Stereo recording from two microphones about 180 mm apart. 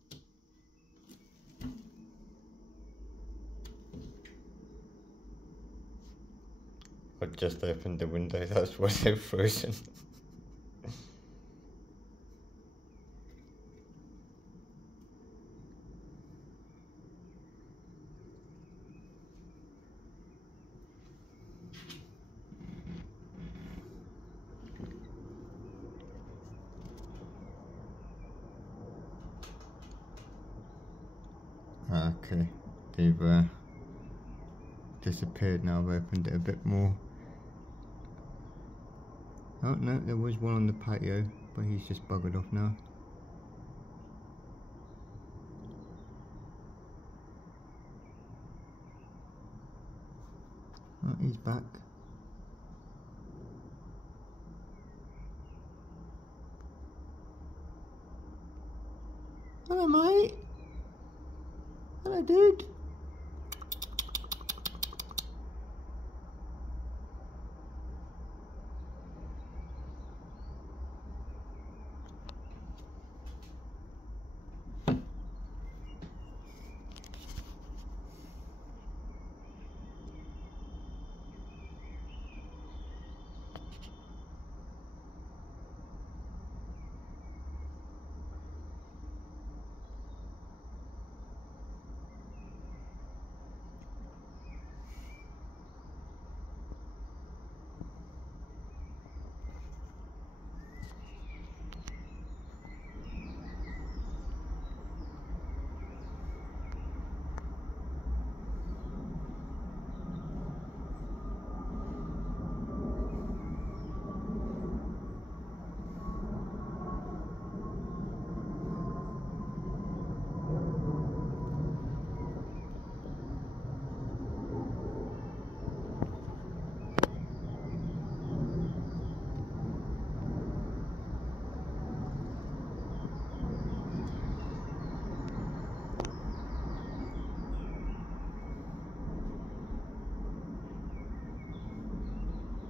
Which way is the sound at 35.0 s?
10° right (ahead or behind).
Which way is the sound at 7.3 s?
Centre (ahead or behind).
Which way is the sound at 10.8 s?
Centre (ahead or behind).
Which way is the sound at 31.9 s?
20° right (ahead or behind).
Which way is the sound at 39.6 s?
5° right (ahead or behind).